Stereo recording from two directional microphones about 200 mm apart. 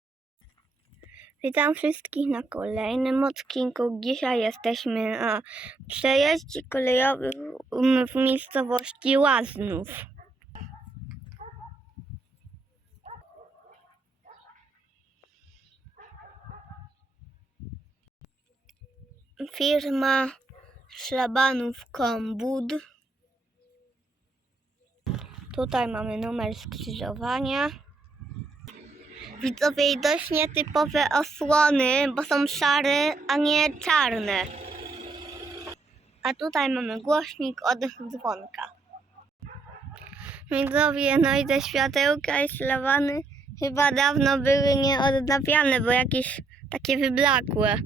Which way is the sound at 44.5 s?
20° left (ahead or behind).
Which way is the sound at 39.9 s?
5° right (ahead or behind).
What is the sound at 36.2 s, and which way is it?
A woman's voice, centre (ahead or behind).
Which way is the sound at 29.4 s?
Centre (ahead or behind).